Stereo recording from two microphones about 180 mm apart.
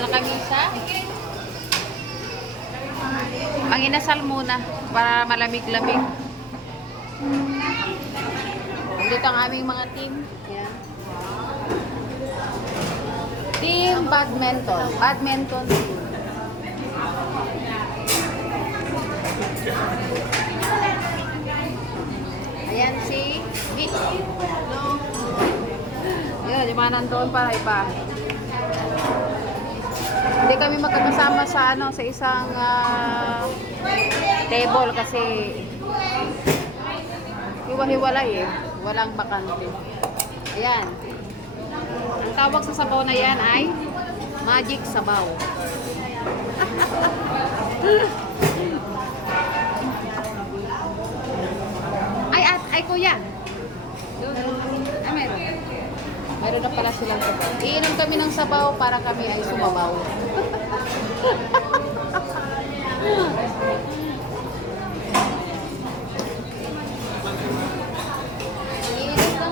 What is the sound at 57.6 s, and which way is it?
A woman's voice, 25° left (ahead or behind).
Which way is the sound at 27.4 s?
10° left (ahead or behind).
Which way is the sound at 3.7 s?
10° left (ahead or behind).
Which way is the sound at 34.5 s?
5° left (ahead or behind).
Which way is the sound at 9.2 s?
20° left (ahead or behind).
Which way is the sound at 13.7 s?
30° left (ahead or behind).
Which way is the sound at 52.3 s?
55° left (ahead or behind).